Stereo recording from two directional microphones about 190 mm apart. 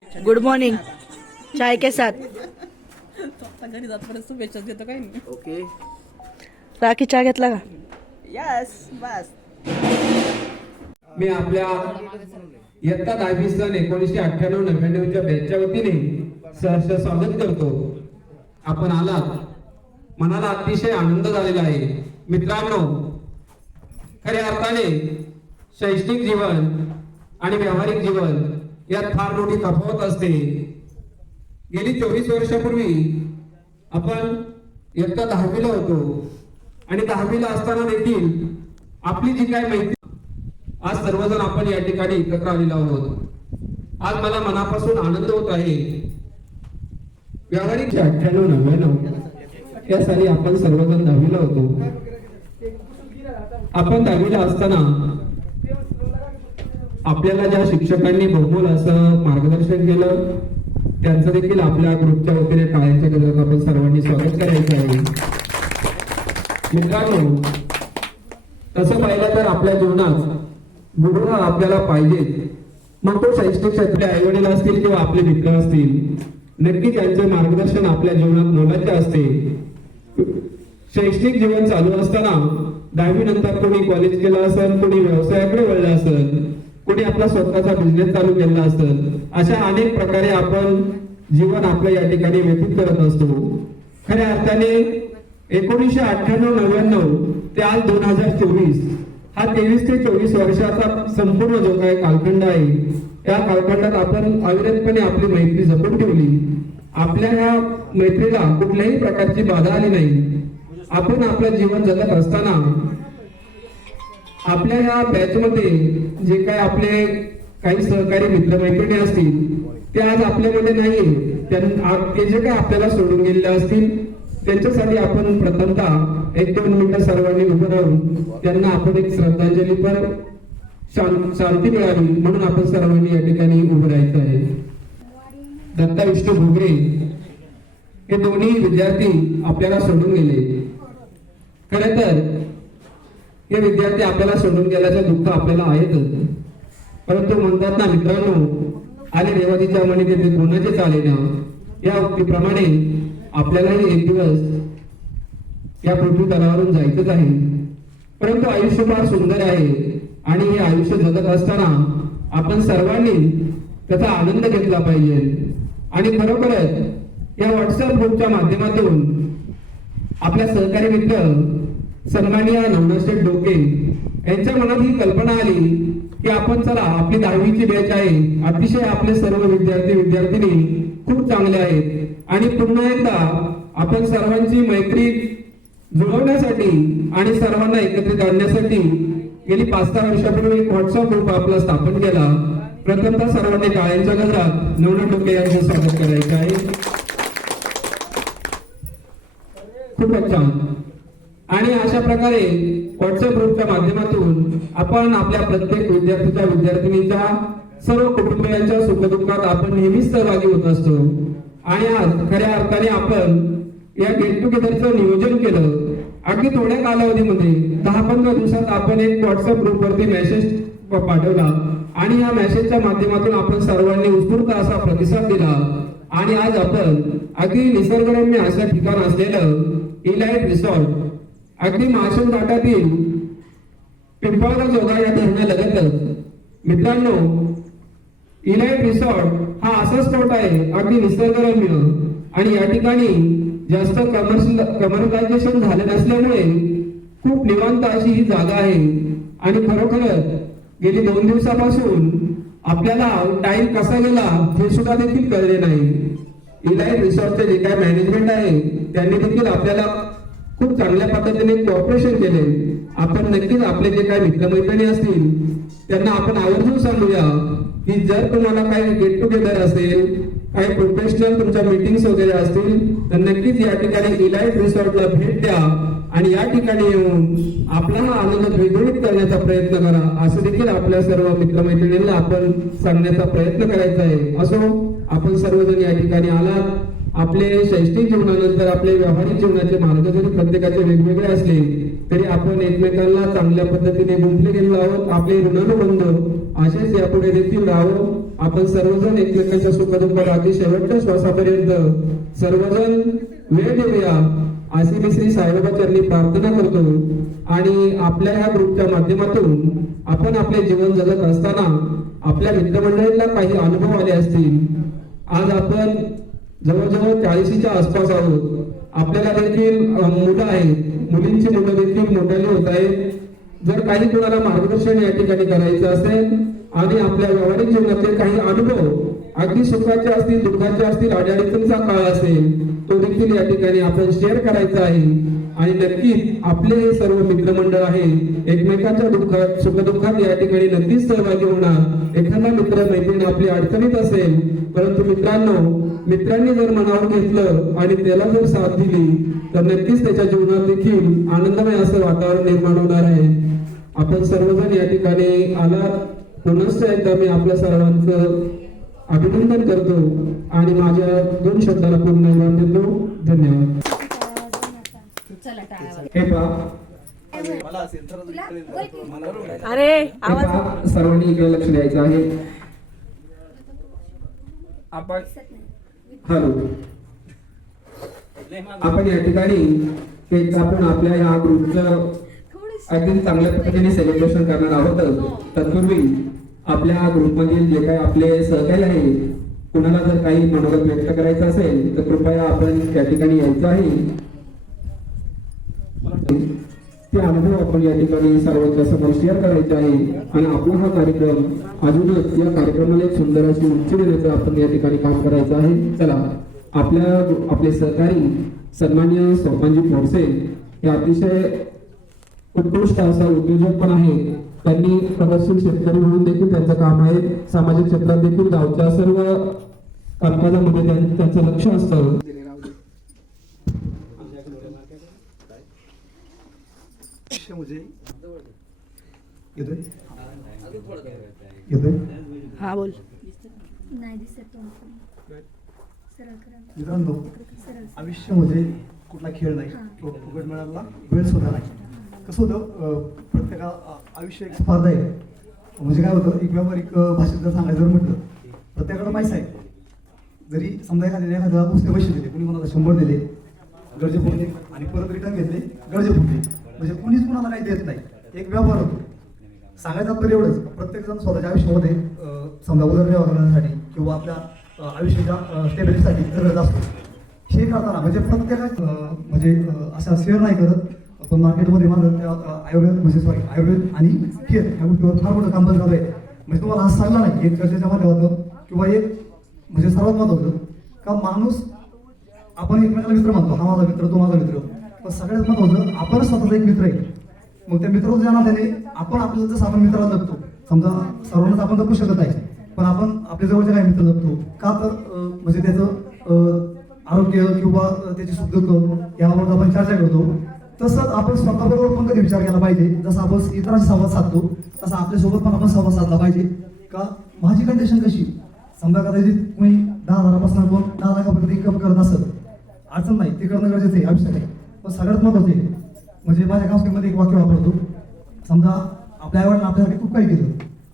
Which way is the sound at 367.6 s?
5° right (ahead or behind).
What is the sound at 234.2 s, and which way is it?
A man's voice, 50° right (ahead or behind).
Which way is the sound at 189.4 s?
50° right (ahead or behind).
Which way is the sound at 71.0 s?
20° right (ahead or behind).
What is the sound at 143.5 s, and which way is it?
A man's voice, 55° right (ahead or behind).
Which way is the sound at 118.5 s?
50° right (ahead or behind).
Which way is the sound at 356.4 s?
55° right (ahead or behind).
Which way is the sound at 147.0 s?
50° right (ahead or behind).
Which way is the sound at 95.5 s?
40° right (ahead or behind).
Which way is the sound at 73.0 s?
15° right (ahead or behind).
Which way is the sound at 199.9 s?
50° right (ahead or behind).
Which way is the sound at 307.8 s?
55° right (ahead or behind).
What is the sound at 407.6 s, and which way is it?
Speech, 60° left (ahead or behind).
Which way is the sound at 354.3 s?
50° right (ahead or behind).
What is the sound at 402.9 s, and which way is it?
A man's voice, 55° left (ahead or behind).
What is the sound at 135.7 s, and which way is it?
A man's voice, 45° right (ahead or behind).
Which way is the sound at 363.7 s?
5° right (ahead or behind).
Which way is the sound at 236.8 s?
50° right (ahead or behind).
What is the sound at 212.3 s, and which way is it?
Speech, 50° right (ahead or behind).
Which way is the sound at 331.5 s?
55° right (ahead or behind).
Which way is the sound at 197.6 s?
60° left (ahead or behind).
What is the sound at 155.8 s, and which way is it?
A man's voice, 50° right (ahead or behind).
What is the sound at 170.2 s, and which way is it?
A man's voice, 50° right (ahead or behind).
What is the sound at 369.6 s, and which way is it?
A woman's voice, centre (ahead or behind).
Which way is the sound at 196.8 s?
50° left (ahead or behind).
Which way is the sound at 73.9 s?
50° right (ahead or behind).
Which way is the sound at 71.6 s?
Centre (ahead or behind).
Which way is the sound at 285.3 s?
55° right (ahead or behind).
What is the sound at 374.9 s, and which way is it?
Speech, 15° left (ahead or behind).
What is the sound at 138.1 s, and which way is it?
A man's voice, 45° right (ahead or behind).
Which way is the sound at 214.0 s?
50° right (ahead or behind).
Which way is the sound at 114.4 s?
50° right (ahead or behind).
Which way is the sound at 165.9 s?
50° right (ahead or behind).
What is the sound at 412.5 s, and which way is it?
A man's voice, 40° left (ahead or behind).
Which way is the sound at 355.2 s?
55° right (ahead or behind).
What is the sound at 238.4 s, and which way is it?
A man's voice, 50° right (ahead or behind).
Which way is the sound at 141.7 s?
50° right (ahead or behind).